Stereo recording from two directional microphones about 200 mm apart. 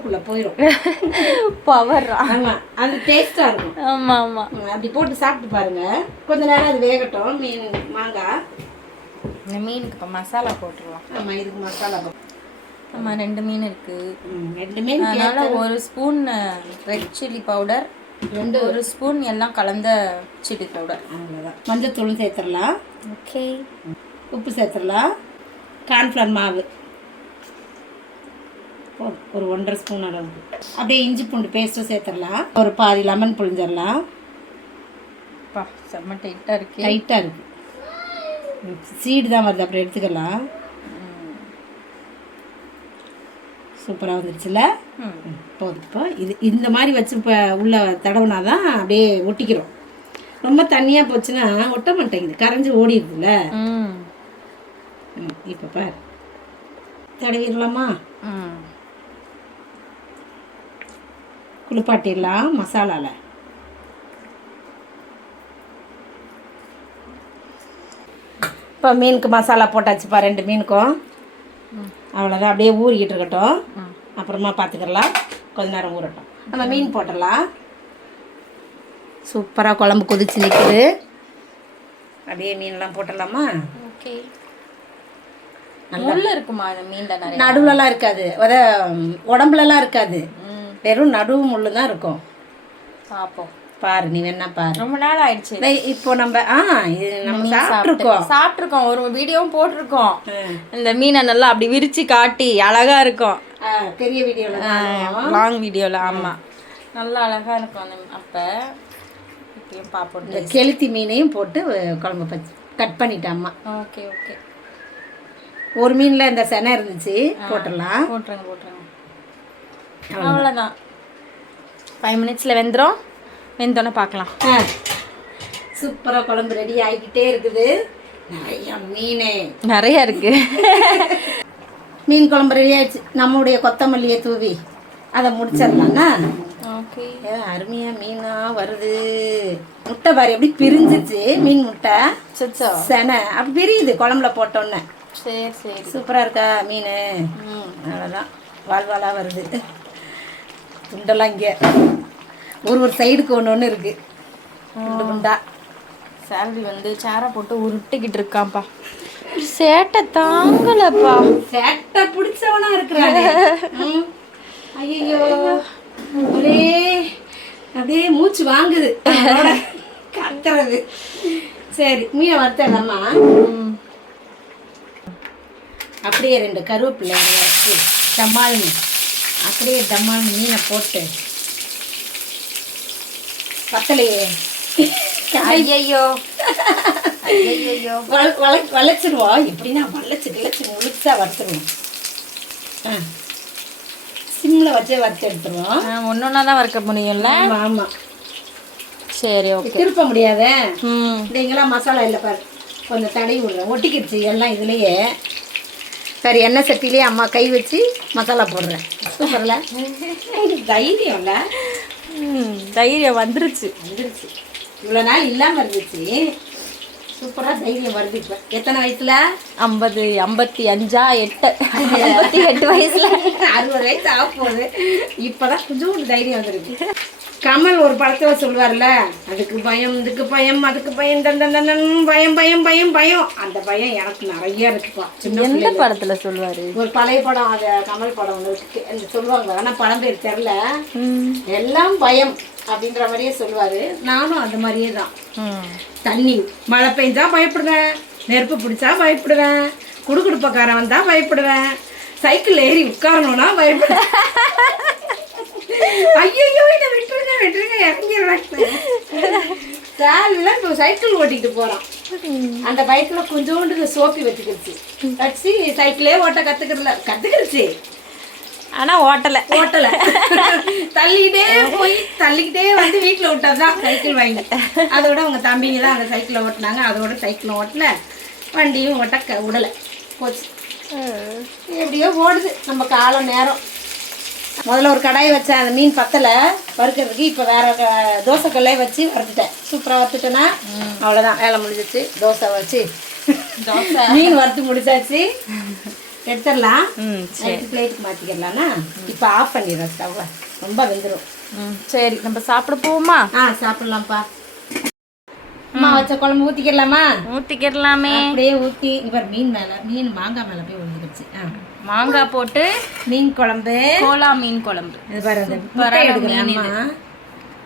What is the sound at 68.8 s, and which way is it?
A woman's voice, 20° right (ahead or behind).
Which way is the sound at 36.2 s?
20° left (ahead or behind).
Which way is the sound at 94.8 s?
25° left (ahead or behind).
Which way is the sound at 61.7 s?
35° right (ahead or behind).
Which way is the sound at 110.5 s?
20° right (ahead or behind).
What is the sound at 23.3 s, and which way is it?
Speech, 25° left (ahead or behind).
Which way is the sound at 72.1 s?
25° right (ahead or behind).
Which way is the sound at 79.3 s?
20° right (ahead or behind).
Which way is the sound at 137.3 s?
15° right (ahead or behind).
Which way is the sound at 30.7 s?
35° right (ahead or behind).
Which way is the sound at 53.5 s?
Centre (ahead or behind).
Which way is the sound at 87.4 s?
20° right (ahead or behind).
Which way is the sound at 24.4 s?
35° right (ahead or behind).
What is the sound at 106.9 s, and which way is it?
A woman's voice, 15° left (ahead or behind).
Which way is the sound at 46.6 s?
45° right (ahead or behind).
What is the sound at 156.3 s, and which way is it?
A woman's voice, 15° left (ahead or behind).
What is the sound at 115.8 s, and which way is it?
Speech, 15° right (ahead or behind).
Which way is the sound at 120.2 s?
20° left (ahead or behind).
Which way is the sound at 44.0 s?
35° right (ahead or behind).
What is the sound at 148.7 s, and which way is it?
A woman's voice, 15° right (ahead or behind).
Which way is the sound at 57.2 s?
30° right (ahead or behind).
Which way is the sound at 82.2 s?
15° right (ahead or behind).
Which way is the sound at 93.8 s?
20° right (ahead or behind).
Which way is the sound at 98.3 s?
20° left (ahead or behind).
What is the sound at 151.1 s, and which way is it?
A woman's voice, 5° right (ahead or behind).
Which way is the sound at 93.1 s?
20° left (ahead or behind).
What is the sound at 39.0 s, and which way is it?
Speech, 35° right (ahead or behind).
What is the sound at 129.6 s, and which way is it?
Speech, 5° right (ahead or behind).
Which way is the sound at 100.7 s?
5° left (ahead or behind).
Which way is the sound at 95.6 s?
15° right (ahead or behind).